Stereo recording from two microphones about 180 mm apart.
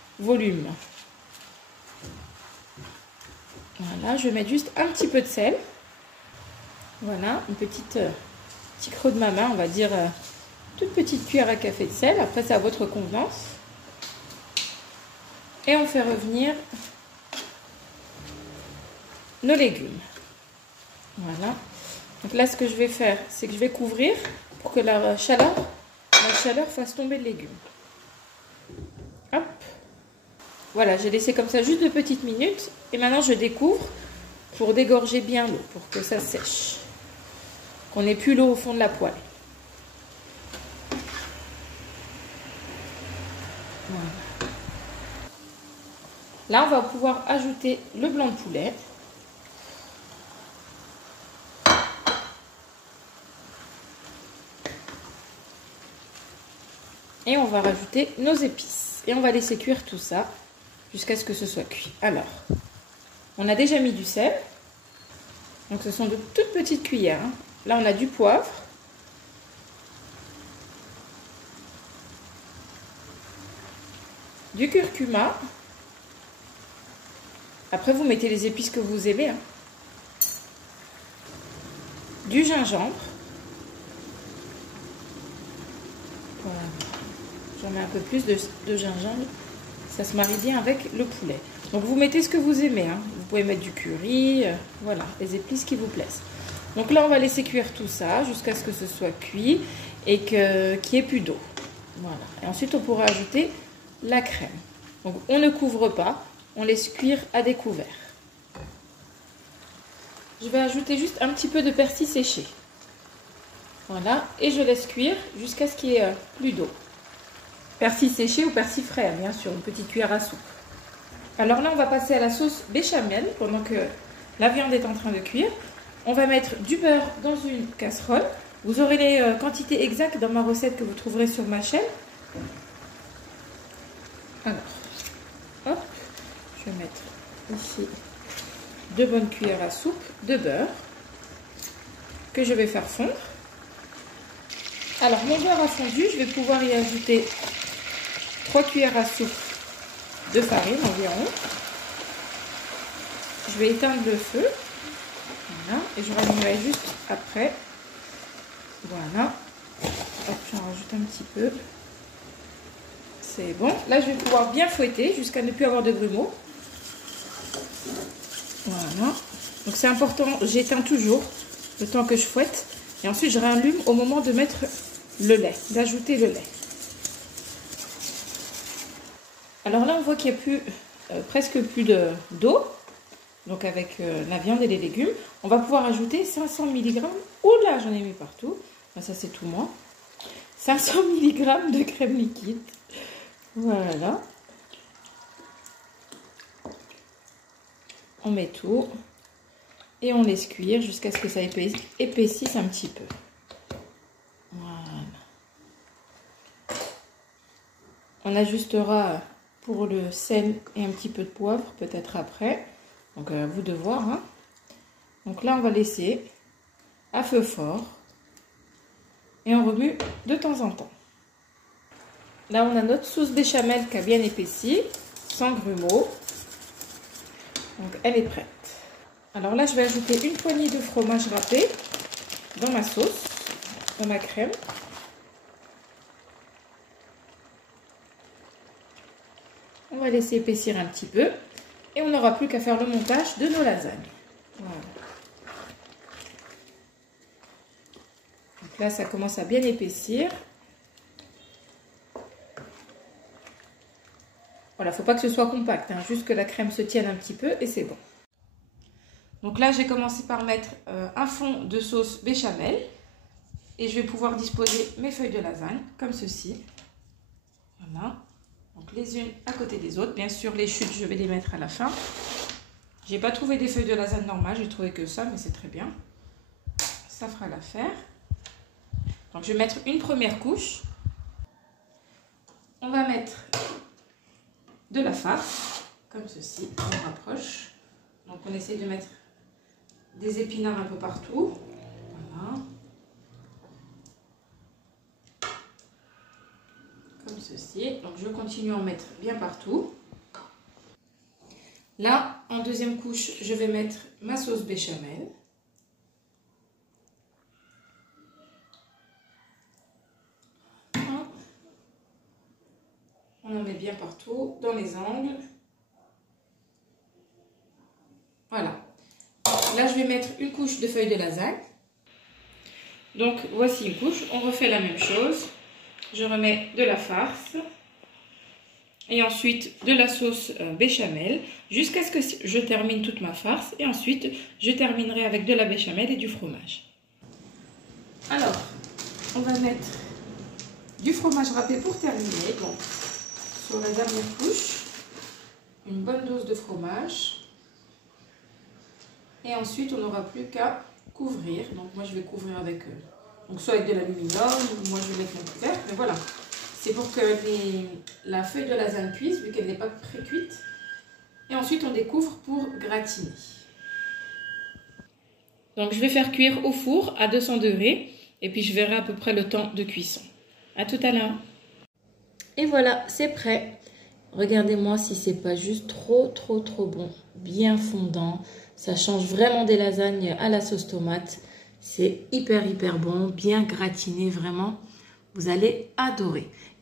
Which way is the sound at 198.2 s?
40° left (ahead or behind).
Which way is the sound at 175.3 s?
50° left (ahead or behind).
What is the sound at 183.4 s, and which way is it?
Speech, 45° left (ahead or behind).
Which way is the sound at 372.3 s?
20° right (ahead or behind).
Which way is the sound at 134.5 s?
50° left (ahead or behind).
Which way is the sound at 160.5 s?
35° left (ahead or behind).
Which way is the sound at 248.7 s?
45° left (ahead or behind).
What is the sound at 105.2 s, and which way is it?
Speech, 45° left (ahead or behind).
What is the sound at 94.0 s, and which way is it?
Speech, 55° left (ahead or behind).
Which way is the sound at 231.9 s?
40° left (ahead or behind).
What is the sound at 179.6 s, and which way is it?
Speech, 40° left (ahead or behind).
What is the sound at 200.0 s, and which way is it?
Speech, 45° left (ahead or behind).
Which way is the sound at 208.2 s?
45° left (ahead or behind).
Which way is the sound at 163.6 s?
55° left (ahead or behind).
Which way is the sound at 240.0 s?
45° left (ahead or behind).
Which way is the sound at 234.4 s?
60° left (ahead or behind).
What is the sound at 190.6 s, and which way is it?
Speech, 40° left (ahead or behind).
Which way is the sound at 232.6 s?
40° left (ahead or behind).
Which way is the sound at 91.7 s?
45° left (ahead or behind).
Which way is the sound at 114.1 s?
35° left (ahead or behind).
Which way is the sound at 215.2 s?
45° left (ahead or behind).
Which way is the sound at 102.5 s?
50° left (ahead or behind).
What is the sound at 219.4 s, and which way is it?
Speech, 40° left (ahead or behind).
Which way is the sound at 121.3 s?
50° left (ahead or behind).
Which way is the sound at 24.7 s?
50° left (ahead or behind).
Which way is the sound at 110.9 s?
35° left (ahead or behind).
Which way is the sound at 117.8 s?
5° left (ahead or behind).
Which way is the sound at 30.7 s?
50° left (ahead or behind).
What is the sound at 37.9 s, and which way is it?
A woman's voice, 50° left (ahead or behind).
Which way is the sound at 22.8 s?
55° left (ahead or behind).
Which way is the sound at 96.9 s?
50° left (ahead or behind).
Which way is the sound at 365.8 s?
55° right (ahead or behind).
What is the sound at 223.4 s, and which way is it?
Speech, 40° left (ahead or behind).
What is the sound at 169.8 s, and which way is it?
Speech, 50° left (ahead or behind).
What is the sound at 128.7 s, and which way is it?
A woman's voice, 45° left (ahead or behind).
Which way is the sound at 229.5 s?
45° left (ahead or behind).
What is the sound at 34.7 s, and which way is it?
A woman's voice, 45° left (ahead or behind).